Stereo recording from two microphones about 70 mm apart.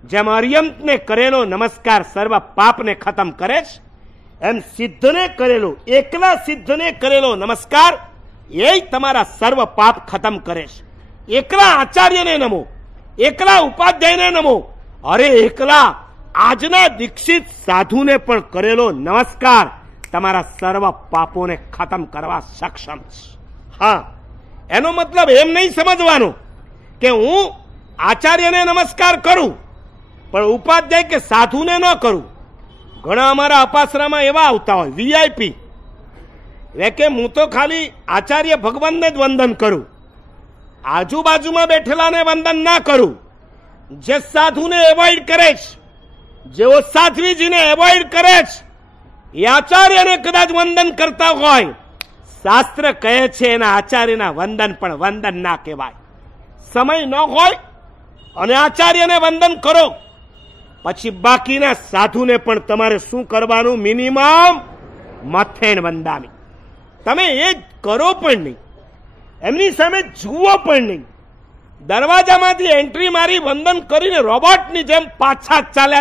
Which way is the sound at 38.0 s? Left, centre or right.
Centre.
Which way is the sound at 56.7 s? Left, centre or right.
Centre.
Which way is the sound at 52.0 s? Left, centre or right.
Left.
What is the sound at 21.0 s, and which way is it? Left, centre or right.
A man's voice, centre.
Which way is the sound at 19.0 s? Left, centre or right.
Centre.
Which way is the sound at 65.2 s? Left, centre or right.
Centre.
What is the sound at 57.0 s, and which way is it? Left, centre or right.
A man's voice, centre.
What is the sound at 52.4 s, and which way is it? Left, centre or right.
A man's voice, centre.